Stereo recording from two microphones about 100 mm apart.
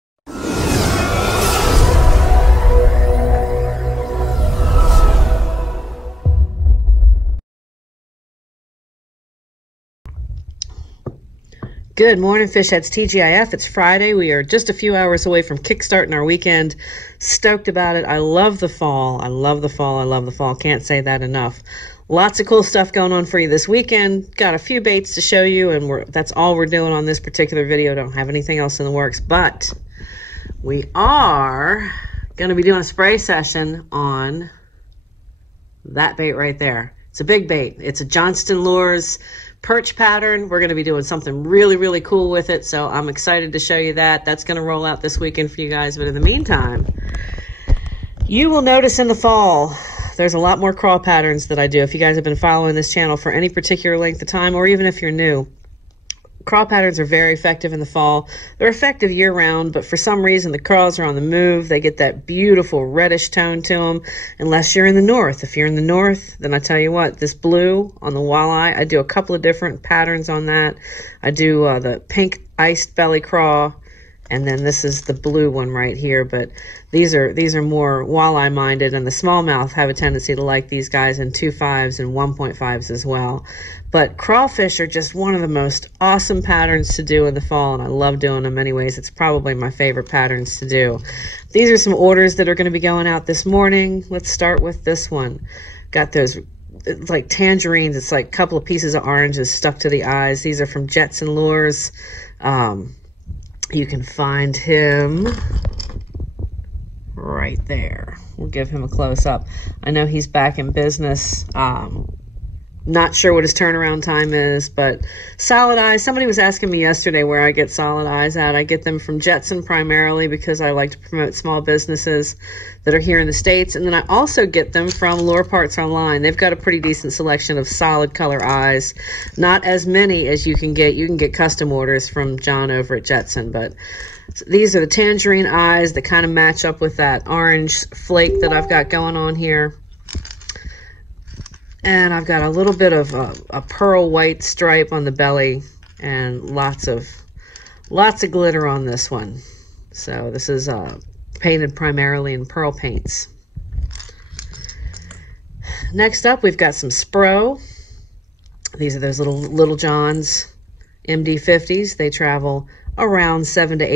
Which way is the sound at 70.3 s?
25° left (ahead or behind).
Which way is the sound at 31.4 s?
10° left (ahead or behind).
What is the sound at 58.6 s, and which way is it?
Speech, 25° left (ahead or behind).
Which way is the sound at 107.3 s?
25° left (ahead or behind).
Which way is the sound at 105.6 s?
15° left (ahead or behind).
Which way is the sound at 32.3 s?
25° left (ahead or behind).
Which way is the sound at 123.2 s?
40° left (ahead or behind).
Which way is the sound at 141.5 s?
35° left (ahead or behind).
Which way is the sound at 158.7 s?
30° left (ahead or behind).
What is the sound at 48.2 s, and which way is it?
Speech, 25° left (ahead or behind).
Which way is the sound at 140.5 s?
30° left (ahead or behind).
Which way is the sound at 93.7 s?
40° left (ahead or behind).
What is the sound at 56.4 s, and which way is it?
Speech, 25° left (ahead or behind).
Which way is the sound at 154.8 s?
35° left (ahead or behind).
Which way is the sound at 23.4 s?
30° left (ahead or behind).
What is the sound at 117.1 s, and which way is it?
Speech, 25° left (ahead or behind).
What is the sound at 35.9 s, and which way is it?
Speech, 30° left (ahead or behind).